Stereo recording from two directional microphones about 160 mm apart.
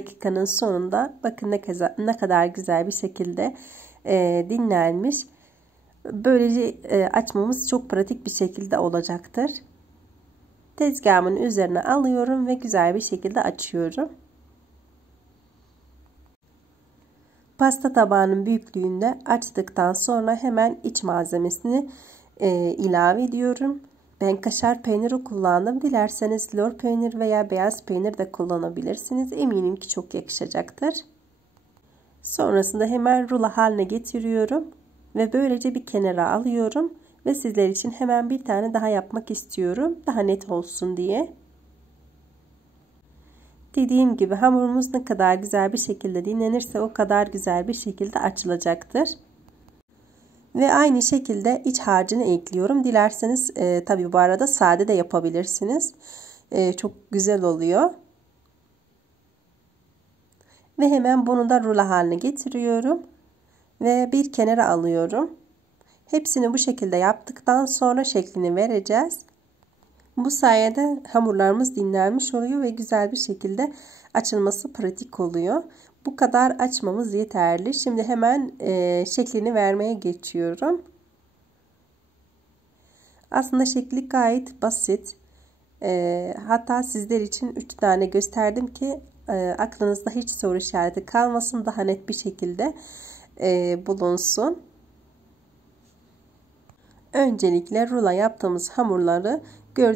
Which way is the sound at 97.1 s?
15° right (ahead or behind).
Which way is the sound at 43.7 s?
10° right (ahead or behind).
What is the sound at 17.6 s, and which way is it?
Speech, 15° right (ahead or behind).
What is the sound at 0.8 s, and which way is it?
Speech, 10° right (ahead or behind).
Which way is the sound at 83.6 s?
15° right (ahead or behind).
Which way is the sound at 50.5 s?
15° right (ahead or behind).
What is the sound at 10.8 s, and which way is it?
Speech, 10° right (ahead or behind).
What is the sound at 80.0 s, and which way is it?
A woman's voice, 15° right (ahead or behind).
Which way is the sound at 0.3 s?
15° left (ahead or behind).